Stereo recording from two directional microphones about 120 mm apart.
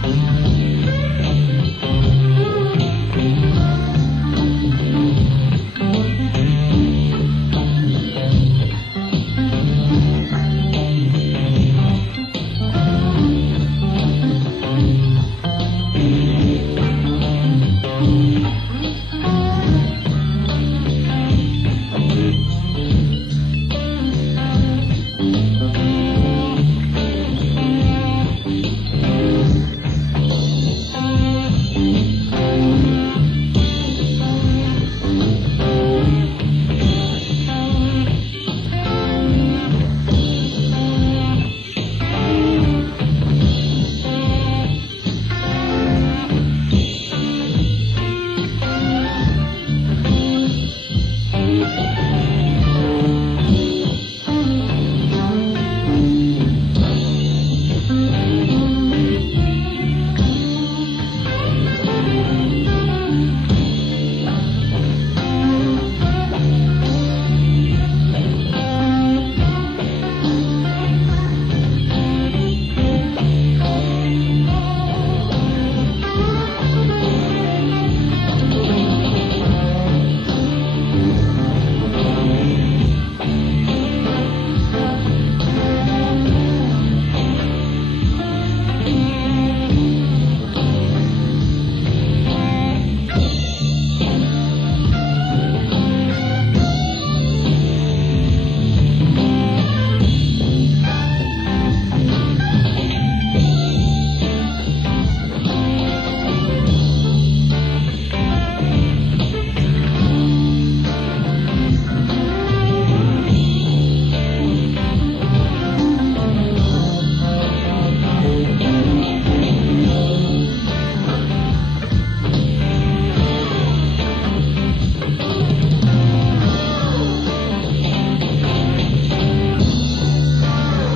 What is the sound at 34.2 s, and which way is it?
Music, 35° right (ahead or behind).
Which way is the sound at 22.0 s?
55° right (ahead or behind).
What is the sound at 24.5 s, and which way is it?
Music, 35° right (ahead or behind).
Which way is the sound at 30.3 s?
40° right (ahead or behind).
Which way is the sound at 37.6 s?
50° right (ahead or behind).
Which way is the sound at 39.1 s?
40° right (ahead or behind).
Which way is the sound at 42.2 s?
55° right (ahead or behind).